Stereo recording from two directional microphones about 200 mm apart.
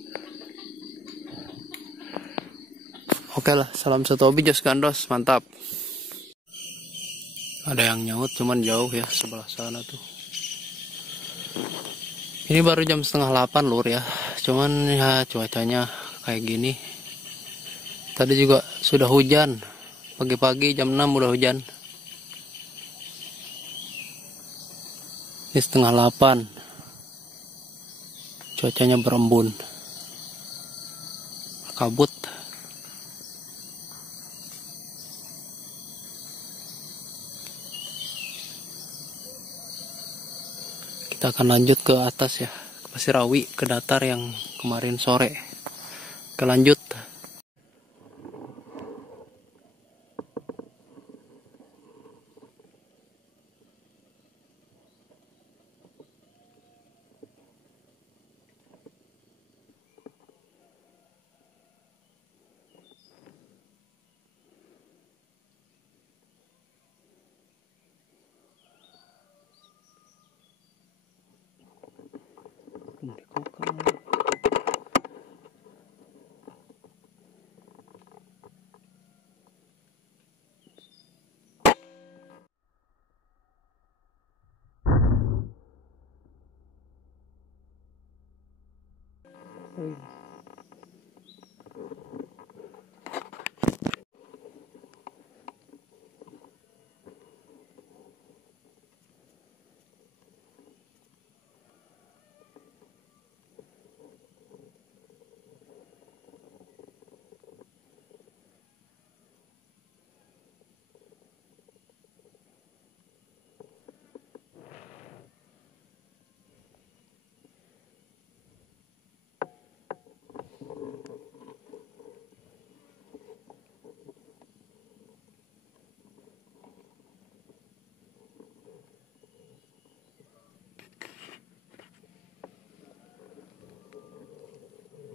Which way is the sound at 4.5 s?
Centre (ahead or behind).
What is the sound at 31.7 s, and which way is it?
Cricket, centre (ahead or behind).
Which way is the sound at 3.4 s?
25° right (ahead or behind).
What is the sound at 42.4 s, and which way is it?
Speech, 5° right (ahead or behind).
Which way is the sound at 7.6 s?
Centre (ahead or behind).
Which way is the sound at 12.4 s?
10° right (ahead or behind).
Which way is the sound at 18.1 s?
15° right (ahead or behind).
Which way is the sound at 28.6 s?
30° right (ahead or behind).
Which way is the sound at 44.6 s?
25° right (ahead or behind).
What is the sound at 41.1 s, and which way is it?
Speech, 20° right (ahead or behind).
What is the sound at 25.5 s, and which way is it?
Speech, 25° right (ahead or behind).